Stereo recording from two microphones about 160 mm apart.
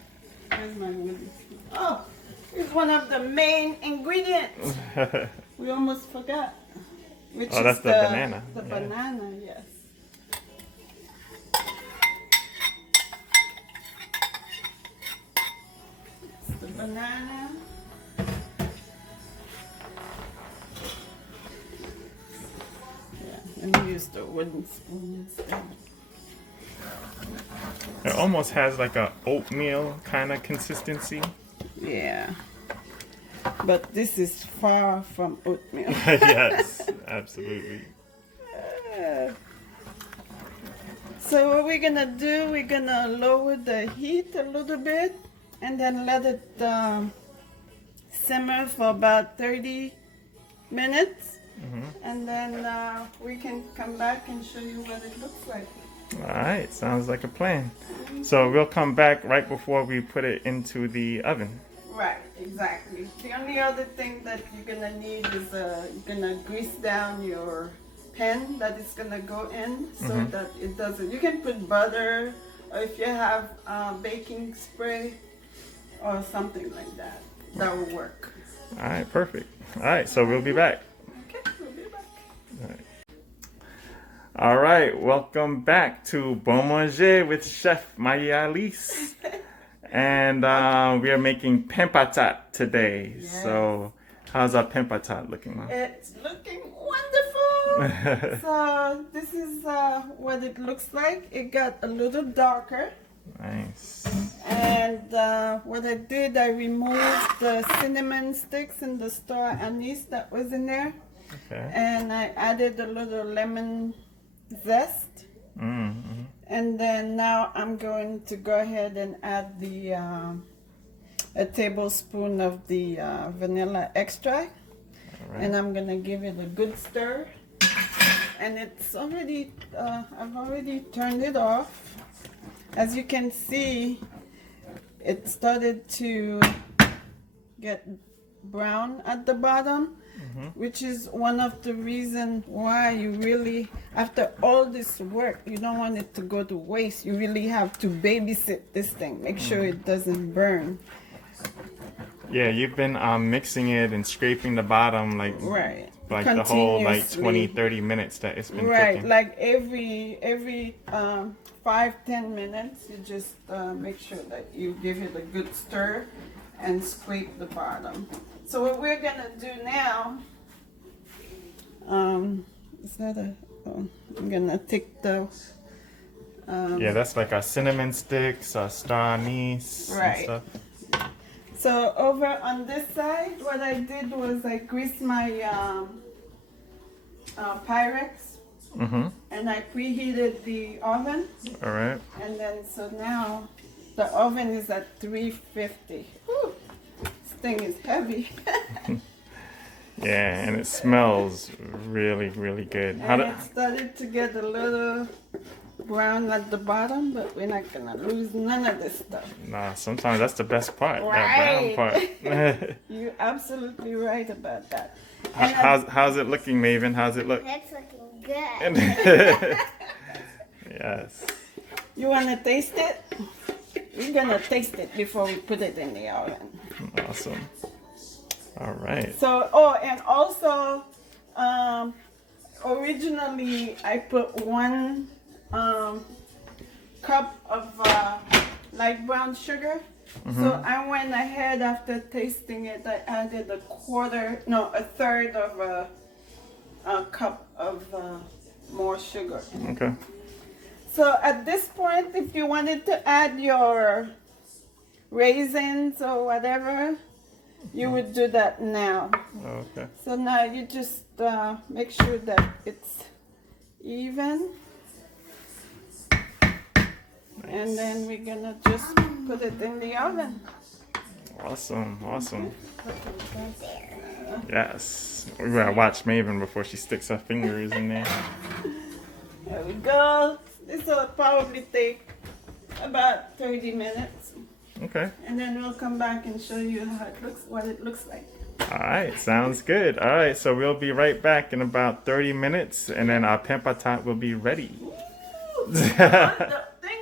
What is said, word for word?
Where's my wood? Oh, it's one of the main ingredients. We almost forgot. Which oh, is that's the, the banana. The yeah. banana, yes. It's the banana. Yeah, and use the wooden spoon instead. It almost has like a oatmeal kind of consistency. Yeah. But this is far from oatmeal. Yes, absolutely. Uh, so what we're gonna do, we're gonna lower the heat a little bit and then let it um, simmer for about thirty minutes. Mm-hmm. And then uh, we can come back and show you what it looks like. All right, sounds like a plan. Mm-hmm. So we'll come back right before we put it into the oven. Right, exactly. The only other thing that you're gonna need is uh, you're gonna grease down your pan that is gonna go in, so mm-hmm. that it doesn't. You can put butter, or if you have uh, baking spray or something like that, that will work. All right, perfect. All right, so we'll be back. Okay, we'll be back. All right. All right, welcome back to Bon Manger with Chef Marie-Alice. And uh, we are making pain patate today. Yes. So how's our pain patate looking, Mom? It's looking wonderful. So this is uh, what it looks like. It got a little darker. Nice. And uh, what I did, I removed the cinnamon sticks and the star anise that was in there. Okay. And I added a little lemon zest. Mm-hmm. And then now I'm going to go ahead and add the uh, a tablespoon of the uh, vanilla extract. All right. And I'm gonna give it a good stir. And it's already, uh, I've already turned it off. As you can see, it started to get brown at the bottom. Mm-hmm. Which is one of the reasons why you really, after all this work, you don't want it to go to waste. You really have to babysit this thing. Make sure it doesn't burn. Yeah, you've been um, mixing it and scraping the bottom like right. like the whole like twenty, thirty minutes that it's been right. cooking. Right, like every every um, five, ten minutes, you just uh, make sure that you give it a good stir and scrape the bottom. So what we're gonna do now, um, is that a, oh, I'm gonna take the, um, yeah, that's like our cinnamon sticks, our star anise right. and stuff. So over on this side, what I did was I greased my um, uh, Pyrex, mm-hmm. and I preheated the oven. All right. And then so now the oven is at three fifty. Whew. Thing is heavy. Yeah, and it smells really, really good. And How do... it started to get a little brown at the bottom, but we're not gonna lose none of this stuff. Nah, sometimes that's the best part. Right. That brown part. You're absolutely right about that. And how's how's it looking, Maven? How's it look? It's looking good. Yes. You wanna taste it? We're gonna taste it before we put it in the oven. Awesome. All right. So, oh, and also, um, originally I put one um, cup of uh, light brown sugar. Mm-hmm. So I went ahead after tasting it. I added a quarter, no, a third of a, a cup of uh, more sugar. Okay. So at this point, if you wanted to add your raisins or whatever, you would do that now. Okay. So now you just uh, make sure that it's even. Nice. And then we're gonna just put it in the oven. Awesome, awesome. Yes. We gotta watch Maven before she sticks her fingers in there. There we go. This will probably take about thirty minutes. Okay. And then we'll come back and show you how it looks, what it looks like. All right, sounds good. All right, so we'll be right back in about thirty minutes, and then our pain patate will be ready. Ooh,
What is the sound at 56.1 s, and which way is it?
Speech, 10° left (ahead or behind).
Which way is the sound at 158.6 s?
55° left (ahead or behind).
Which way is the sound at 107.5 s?
70° left (ahead or behind).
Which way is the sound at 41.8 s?
60° left (ahead or behind).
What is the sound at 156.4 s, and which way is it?
Speech, centre (ahead or behind).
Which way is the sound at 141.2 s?
50° left (ahead or behind).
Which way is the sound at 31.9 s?
65° left (ahead or behind).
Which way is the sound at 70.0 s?
15° left (ahead or behind).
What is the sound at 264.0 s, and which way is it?
Speech, 25° right (ahead or behind).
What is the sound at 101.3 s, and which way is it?
Speech, 60° left (ahead or behind).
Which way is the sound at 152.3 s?
Centre (ahead or behind).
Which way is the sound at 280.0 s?
35° left (ahead or behind).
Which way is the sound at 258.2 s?
25° right (ahead or behind).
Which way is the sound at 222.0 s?
40° right (ahead or behind).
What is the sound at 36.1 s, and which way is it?
Speech, 5° left (ahead or behind).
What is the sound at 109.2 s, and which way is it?
Speech, 60° left (ahead or behind).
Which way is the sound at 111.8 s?
65° left (ahead or behind).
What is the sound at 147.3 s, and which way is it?
A woman's voice, 55° left (ahead or behind).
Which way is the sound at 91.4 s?
10° left (ahead or behind).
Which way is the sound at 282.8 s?
45° left (ahead or behind).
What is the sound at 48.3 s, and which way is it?
Speech, 55° left (ahead or behind).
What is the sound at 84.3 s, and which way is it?
Speech, 10° left (ahead or behind).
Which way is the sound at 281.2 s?
55° left (ahead or behind).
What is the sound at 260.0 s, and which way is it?
Speech, 25° right (ahead or behind).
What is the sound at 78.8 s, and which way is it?
Speech, 5° left (ahead or behind).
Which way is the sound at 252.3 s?
15° right (ahead or behind).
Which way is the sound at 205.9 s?
35° right (ahead or behind).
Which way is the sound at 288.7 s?
5° left (ahead or behind).